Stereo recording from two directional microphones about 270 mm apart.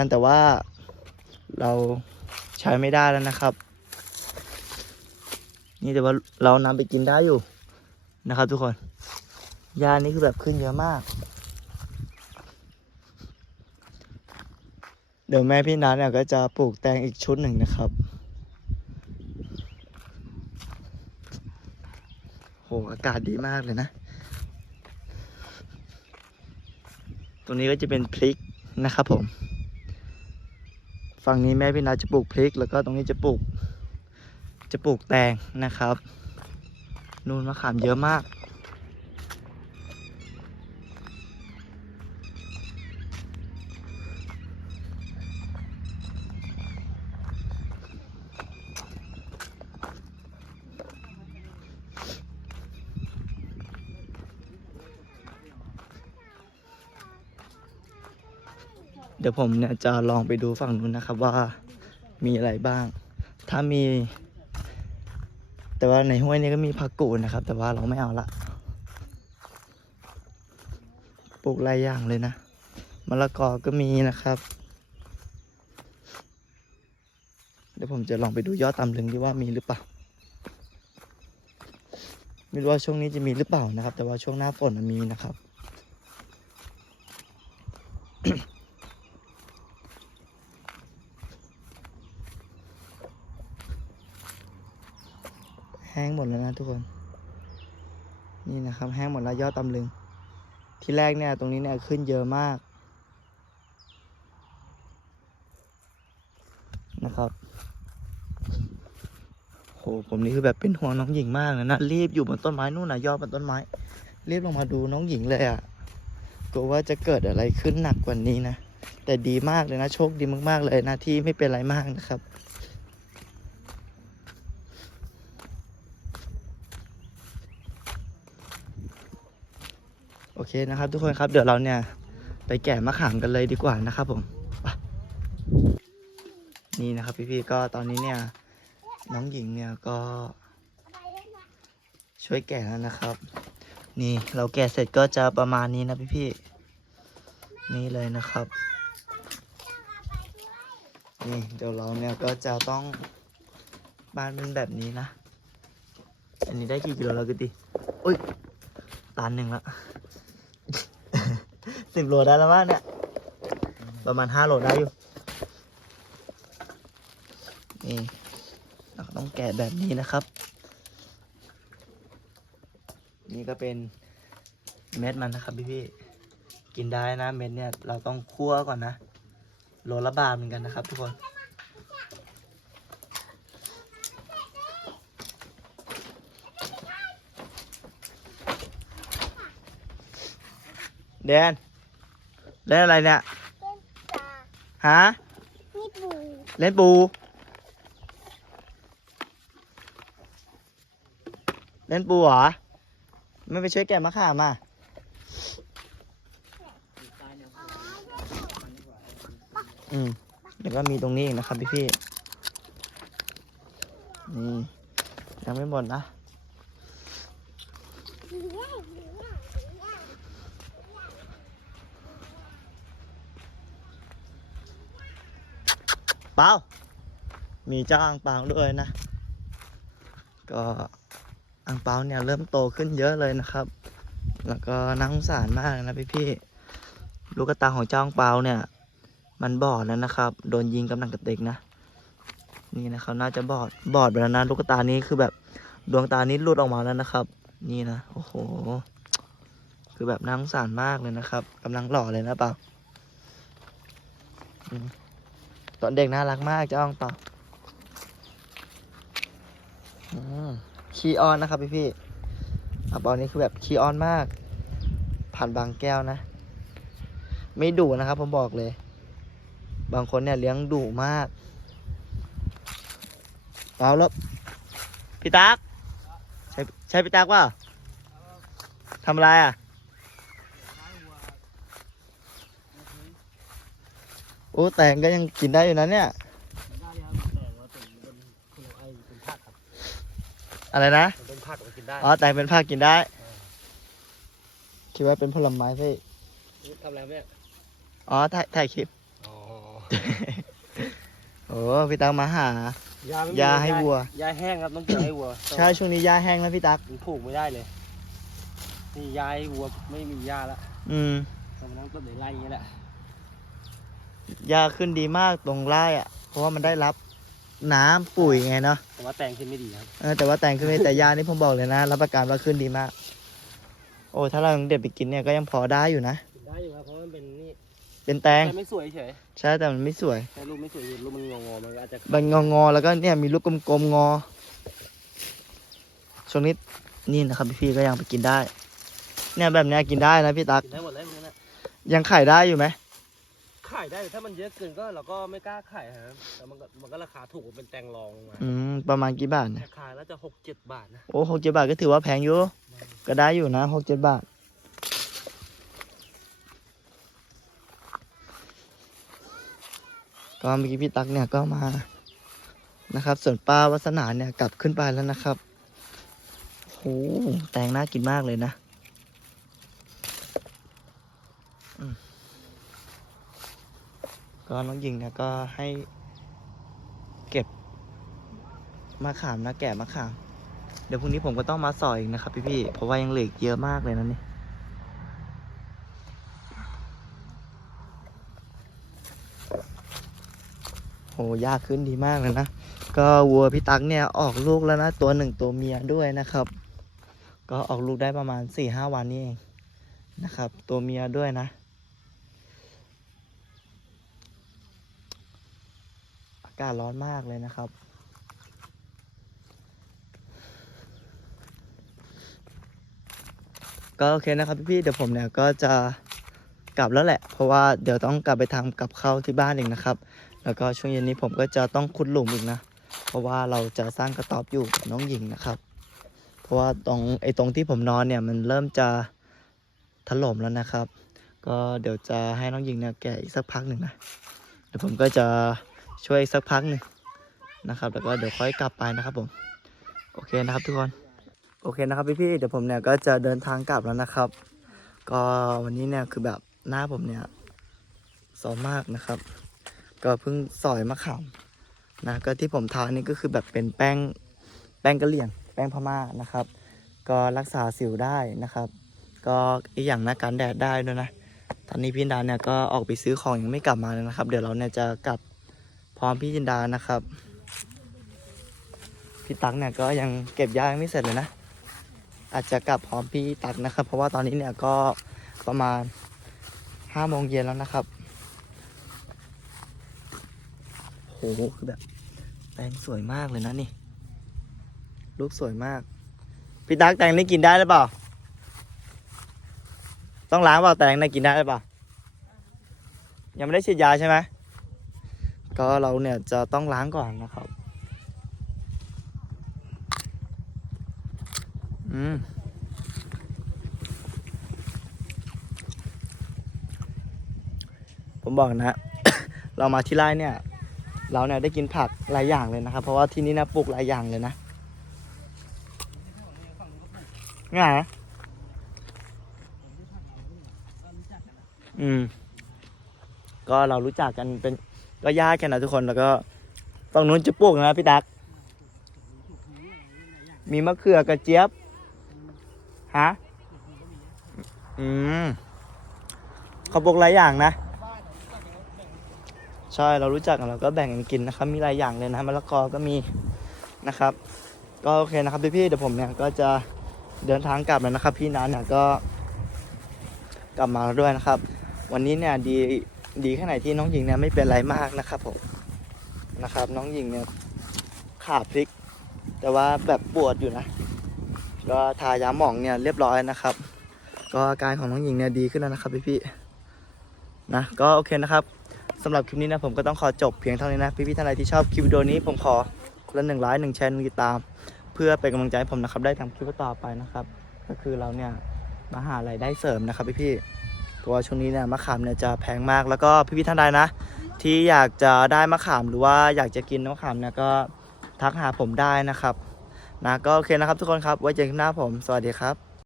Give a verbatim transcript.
แต่ว่าเราใช้ไม่ได้แล้วนะครับนี่แต่ว่าเรานำไปกินได้อยู่นะครับทุกคนหญ้านี่คือแบบขึ้นเยอะมากเดี๋ยวแม่พี่นัทเนี่ยก็จะปลูกแตงอีกชุดหนึ่งนะครับโหอากาศดีมากเลยนะตรงนี้ก็จะเป็นพริกนะครับผมฝั่งนี้แม่พี่นัทจะปลูกพริกแล้วก็ตรงนี้จะปลูกจะปลูกแตงนะครับนู่นมะขามเยอะมากเดี๋ยวผมเนี่ยจะลองไปดูฝั่งนู้นนะครับว่ามีอะไรบ้างถ้ามีแต่ว่าในห้วยนี้ก็มีผักกูดนะครับแต่ว่าเราไม่เอาละปลูกหลายอย่างเลยนะมะละกอก็มีนะครับเดี๋ยวผมจะลองไปดูยอดตำลึงดีว่ามีหรือเปล่าไม่รู้ว่าช่วงนี้จะมีหรือเปล่านะครับแต่ว่าช่วงหน้าฝนมีนะครับ แห้งหมดแล้วนะทุกคนนี่นะครับแห้งหมดแล้วยอดตำลึงที่แรกเนี่ยตรงนี้เนี่ยขึ้นเยอะมากนะครับโหผมนี่คือแบบเป็นห่วงน้องหญิงมากเลยนะรีบอยู่บนต้นไม้นู่นนะยอดบนต้นไม้รีบลงมาดูน้องหญิงเลยอ่ะกลัวว่าจะเกิดอะไรขึ้นหนักกว่านี้นะแต่ดีมากเลยนะโชคดีมากๆเลยนะที่ไม่เป็นไรมากนะครับโอเคนะครับทุกคนครับเดี๋ยวเราเนี่ยไปแกะมะขามกันเลยดีกว่านะครับผมนี่นะครับพี่ๆก็ตอนนี้เนี่ยน้องหญิงเนี่ยก็ช่วยแกะแล้วนะครับนี่เราแกะเสร็จก็จะประมาณนี้นะพี่ๆนี่เลยนะครับนี่เดี๋ยวเราเนี่ยก็จะต้องบ้านเป็นแบบนี้นะอันนี้ได้กี่กิโลแล้วกันดิอุ้ยตันหนึ่งละสิบโลได้แล้วมั้งเนี่ยประมาณห้าโลได้อยู่นี่เราต้องแกะแบบนี้นะครับนี่ก็เป็นเม็ดมันนะครับพี่พี่กินได้นะเม็ดเนี่ยเราต้องคั่วก่อนนะโลละบาทเหมือนกันนะครับทุกคนแดนเล่นอะไรเนี่ยฮะเล่นปูเล่นปูเหรอไม่ไปช่วยแกะมะขามอ่ะอืมเดี๋ยวก็มีตรงนี้อีกนะครับพี่พี่นี่ยังไม่หมดนะเปล่ามีเจ้าอ่างเปาด้วยนะก็อ่างเปาเนี่ยเริ่มโตขึ้นเยอะเลยนะครับแล้วก็น่าสงสารมากนะพี่ๆลูกตาของเจ้าอ่างเปาเนี่ยมันบอดแล้วนะครับโดนยิงกับหนังกระติกนะนี่นะครับน่าจะบอดบอดไปแล้วนะลูกตานี้คือแบบดวงตานี้หลุดออกมาแล้วนะครับนี่นะโอ้โหคือแบบน่าสงสารมากเลยนะครับกำลังหล่อเลยนะเปล่าตอนเด็กน่ารักมากเจ้าอ่างเปาขี้อ้อนนะครับพี่พี่อ่างเปานี้คือแบบขี้อ้อนมากผ่านบางแก้วนะไม่ดุนะครับผมบอกเลยบางคนเนี่ยเลี้ยงดุมากเอาแล้วพี่ตั๊กใช่ใช่พี่ตั๊กว่าทำอะไรอ่ะโอ้แตงก็ยังกินได้อยู่นะเนี่ยอะไรนะเป็นผักกินได้อ๋อแตงเป็นผักกินได้คิดว่าเป็นผลไม้สิทำอะไรเนี่ย อ๋อถ่ายถ่ายคลิปอ๋อ โอ้พี่ตั๊กมาหายาให้วัวยาแห้งครับต้องปลูกให้วัวใช่ช่วงนี้ยาแห้งแล้วพี่ตั๊กปลูกไม่ได้เลยนี่ยาให้วัวไม่มียาละอืมกำลังต้นไร่อย่างนี้แหละยาขึ้นดีมากตรงไร่อ่ะเพราะว่ามันได้รับน้ำปุ๋ยไงเนาะแต่ว่าแตงขึ้นไม่ดีครับเออแต่ว่าแตงขึ้นไม่แต่ยานี่ผมบอกเลยนะรับประกันว่าขึ้นดีมากโอ้ถ้าเราเด็ดไปกินเนี่ยก็ยังพอได้อยู่นะได้อยู่ครับเพราะมันเป็นนี่เป็นแตงไม่สวยเฉยใช่แต่มันไม่สวยแต่ลูกไม่สวยลูกมันงองอมันอาจจะมันงองอแล้วก็เนี่ยมีลูกกลมๆงอช่วงนี้นี่นะครับพี่ๆก็ยังไปกินได้เนี่ยแบบนี้กินได้นะพี่ตั๊กกินได้หมดเลยนะยังขายได้อยู่ไหมขายได้ถ้ามันเยอะเกินก็เราก็ไม่กล้าขายครับแต่มันก็มันก็ราคาถูกเป็นแตงรองมาอืมประมาณกี่บาทเนี่ยราคาแล้วจะหกเจ็ดบาทนะโอ้หกเจ็ดบาทก็ถือว่าแพงอยู่ก็ได้อยู่นะหกเจ็ดบาทก็เมื่อกี้พี่ตั๊กเนี่ยก็มานะครับส่วนป้าวัฒนาเนี่ยกลับขึ้นไปแล้วนะครับโอ้แตงน่ากินมากเลยนะก็น้องหญิงเนี่ยก็ให้เก็บมะขามนะแกะมะขามเดี๋ยวพรุ่งนี้ผมก็ต้องมาสอยอีกนะครับพี่ๆเพราะว่ายังเหลือเยอะมากเลยนะนี่โหยากขึ้นดีมากเลยนะก็วัวพี่ตั๊กเนี่ยออกลูกแล้วนะตัวหนึ่งตัวเมียด้วยนะครับก็ออกลูกได้ประมาณสี่ห้าวันนี้เองนะครับตัวเมียด้วยนะอากาศร้อนมากเลยนะครับก็โอเคนะครับพี่ๆเดี๋ยวผมเนี่ยก็จะกลับแล้วแหละเพราะว่าเดี๋ยวต้องกลับไปทำกับข้าวที่บ้านเองนะครับแล้วก็ช่วงเย็นนี้ผมก็จะต้องขุดหลุมอีกนะเพราะว่าเราจะสร้างกระต๊อบอยู่กับน้องหญิงนะครับเพราะว่าตรงไอ้ตรงที่ผมนอนเนี่ยมันเริ่มจะถล่มแล้วนะครับก็เดี๋ยวจะให้น้องหญิงเนี่ยแกะอีกสักพักหนึ่งนะเดี๋ยวผมก็จะช่วยอีกสักพักหนึ่งนะครับแล้วก็เดี๋ยวค่อยกลับไปนะครับผมโอเคนะครับทุกคนโอเคนะครับพี่ๆเดี๋ยวผมเนี่ยก็จะเดินทางกลับแล้วนะครับก็วันนี้เนี่ยคือแบบหน้าผมเนี่ยสวยมากนะครับก็เพิ่งสอยมะขามนะก็ที่ผมทานี่ก็คือแบบเป็นแป้งแป้งกะเหรี่ยงแป้งพม่านะครับก็รักษาสิวได้นะครับก็อีกอย่างนะกันแดดได้ด้วยนะตอนนี้พี่จินดาเนี่ยก็ออกไปซื้อของยังไม่กลับมาเลยนะครับเดี๋ยวเราเนี่ยจะกลับพร้อมพี่จินดานะครับพี่ตั๊กเนี่ยก็ยังเก็บหญ้ายังไม่เสร็จเลยนะอาจจะกลับพร้อมพี่ตั๊กนะครับเพราะว่าตอนนี้เนี่ยก็ประมาณห้าโมงเย็นแล้วนะครับโหคือแบบแตงสวยมากเลยนะนี่ลูกสวยมากพี่ตั๊กแตงนี่กินได้หรือเปล่าต้องล้างเปล่าแตงนี่กินได้หรือเปล่ายังไม่ได้ฉีดยาใช่ไหมก็เราเนี่ยจะต้องล้างก่อนนะครับอืมผมบอกนะ เรามาที่ไร่เนี่ยเราเนี่ยได้กินผักหลายอย่างเลยนะครับเพราะว่าที่นี่นะปลูกหลายอย่างเลยนะง่ายนะอืมก็เรารู้จักกันเป็นก็ญาติกันนะทุกคนแล้วก็ฝั่งนู้นจะปลูกนะพี่ตั๊กมีมะเขือกระเจี๊ยบฮะอืมเขาปลูกหลายอย่างนะใช่เรารู้จักกันเราก็แบ่งกันกินนะครับมีหลายอย่างเลยนะมะละกอก็มีนะครับก็โอเคนะครับพี่ๆเดี๋ยวผมเนี่ยก็จะเดินทางกลับแล้วนะครับพี่นันเนี่ยก็กลับมาแล้วด้วยนะครับวันนี้เนี่ยดีดีแค่ไหนที่น้องหญิงเนี่ยไม่เป็นไรมากนะครับผมนะครับน้องหญิงเนี่ยขาพลิกแต่ว่าแบบปวดอยู่นะก็ทายาหมองเนี่ยเรียบร้อยนะครับก็อาการของน้องหญิงเนี่ยดีขึ้นแล้วนะครับพี่ๆนะก็โอเคนะครับสำหรับคลิปนี้นะผมก็ต้องขอจบเพียงเท่านี้นะพี่ๆท่านใดที่ชอบคลิปวิดีโอนี้ผมขอคนละหนึ่งไลค์หนึ่งแชร์หนึ่งติดตามเพื่อเป็นกำลังใจให้ผมนะครับได้ทำคลิปต่อไปนะครับก็คือเราเนี่ยมาหารายได้เสริมนะครับพี่ๆตัวช่วงนี้เนี่ยมะขามเนี่ยจะแพงมากแล้วก็พี่ๆท่านใดนะที่อยากจะได้มะขามหรือว่าอยากจะกินมะขามเนี่ยก็ทักหาผมได้นะครับนะก็โอเคนะครับทุกคนครับไว้เจอกันคลิปหน้าผมสวัสดีครับ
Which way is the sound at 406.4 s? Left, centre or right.
Centre.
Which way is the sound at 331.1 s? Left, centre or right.
Left.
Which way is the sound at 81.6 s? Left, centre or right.
Centre.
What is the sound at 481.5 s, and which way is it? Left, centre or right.
Speech, centre.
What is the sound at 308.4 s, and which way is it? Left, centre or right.
Speech, centre.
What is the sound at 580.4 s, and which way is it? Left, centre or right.
Sheep, left.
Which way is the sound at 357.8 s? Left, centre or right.
Centre.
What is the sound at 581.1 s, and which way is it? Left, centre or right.
Speech, centre.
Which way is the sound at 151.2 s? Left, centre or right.
Centre.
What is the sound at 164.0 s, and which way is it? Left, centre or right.
Speech, centre.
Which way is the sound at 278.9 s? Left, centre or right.
Centre.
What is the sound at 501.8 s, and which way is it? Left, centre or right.
Speech, centre.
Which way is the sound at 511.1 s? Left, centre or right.
Centre.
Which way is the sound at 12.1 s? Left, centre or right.
Centre.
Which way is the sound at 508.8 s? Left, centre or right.
Right.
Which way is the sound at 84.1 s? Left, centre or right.
Left.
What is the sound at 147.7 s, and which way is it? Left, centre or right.
Speech, centre.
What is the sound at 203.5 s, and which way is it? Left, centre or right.
Speech, centre.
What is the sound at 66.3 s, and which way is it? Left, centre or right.
Speech, centre.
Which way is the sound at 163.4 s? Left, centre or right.
Centre.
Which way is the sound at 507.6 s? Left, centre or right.
Centre.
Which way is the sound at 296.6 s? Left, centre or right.
Right.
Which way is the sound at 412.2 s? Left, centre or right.
Centre.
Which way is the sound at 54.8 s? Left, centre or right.
Centre.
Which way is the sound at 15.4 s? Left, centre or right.
Centre.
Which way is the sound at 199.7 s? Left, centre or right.
Centre.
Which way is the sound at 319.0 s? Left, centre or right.
Centre.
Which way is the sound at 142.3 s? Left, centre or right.
Centre.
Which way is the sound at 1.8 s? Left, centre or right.
Centre.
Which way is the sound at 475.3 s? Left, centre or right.
Centre.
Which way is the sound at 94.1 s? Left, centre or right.
Centre.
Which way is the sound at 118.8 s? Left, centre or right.
Centre.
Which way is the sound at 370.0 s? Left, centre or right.
Centre.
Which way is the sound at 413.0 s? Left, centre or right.
Centre.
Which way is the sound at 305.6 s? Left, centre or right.
Centre.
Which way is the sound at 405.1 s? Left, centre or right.
Centre.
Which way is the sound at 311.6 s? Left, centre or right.
Left.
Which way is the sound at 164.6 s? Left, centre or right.
Centre.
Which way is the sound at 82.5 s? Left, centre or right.
Centre.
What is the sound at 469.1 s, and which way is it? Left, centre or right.
Speech, centre.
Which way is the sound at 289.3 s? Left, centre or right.
Centre.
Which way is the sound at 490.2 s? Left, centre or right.
Centre.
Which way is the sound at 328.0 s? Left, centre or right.
Centre.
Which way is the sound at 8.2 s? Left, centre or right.
Centre.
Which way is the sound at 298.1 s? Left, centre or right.
Centre.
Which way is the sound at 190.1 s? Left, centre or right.
Centre.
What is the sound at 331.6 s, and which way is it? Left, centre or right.
Speech, left.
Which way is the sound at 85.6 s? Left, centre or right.
Centre.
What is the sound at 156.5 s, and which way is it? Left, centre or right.
Speech, centre.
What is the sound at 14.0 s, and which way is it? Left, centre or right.
Walk, centre.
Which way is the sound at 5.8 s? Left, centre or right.
Centre.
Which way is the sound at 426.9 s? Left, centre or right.
Centre.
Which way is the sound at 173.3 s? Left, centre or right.
Centre.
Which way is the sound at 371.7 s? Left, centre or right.
Centre.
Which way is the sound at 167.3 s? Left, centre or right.
Centre.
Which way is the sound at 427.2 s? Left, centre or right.
Centre.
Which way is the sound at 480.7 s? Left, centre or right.
Centre.